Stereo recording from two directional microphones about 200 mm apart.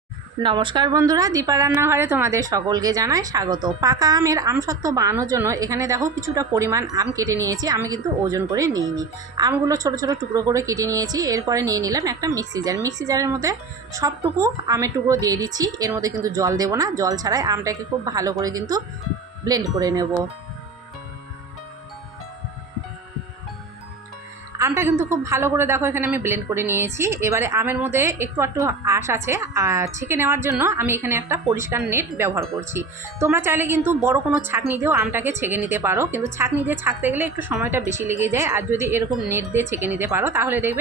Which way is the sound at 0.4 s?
25° right (ahead or behind).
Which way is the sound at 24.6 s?
15° right (ahead or behind).